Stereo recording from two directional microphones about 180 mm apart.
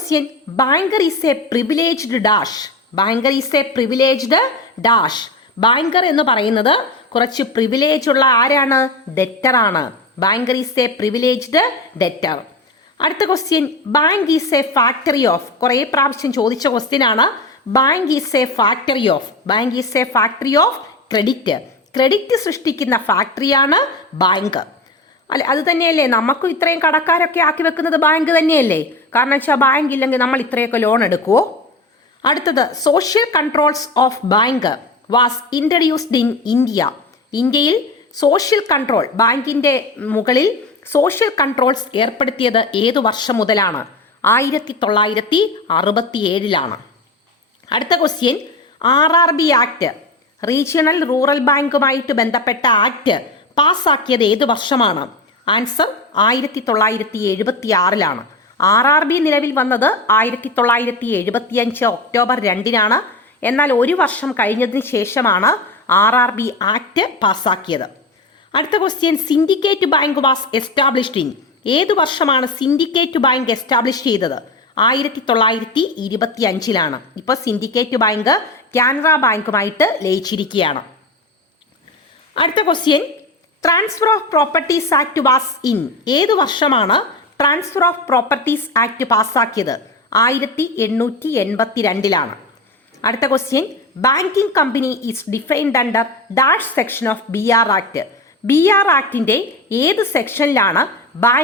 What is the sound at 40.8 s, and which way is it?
A woman's voice, 15° left (ahead or behind).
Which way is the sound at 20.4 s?
20° left (ahead or behind).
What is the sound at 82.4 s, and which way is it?
A woman's voice, 25° left (ahead or behind).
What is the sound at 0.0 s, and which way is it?
A woman's voice, 20° left (ahead or behind).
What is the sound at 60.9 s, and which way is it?
A woman's voice, 10° left (ahead or behind).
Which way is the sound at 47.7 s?
25° left (ahead or behind).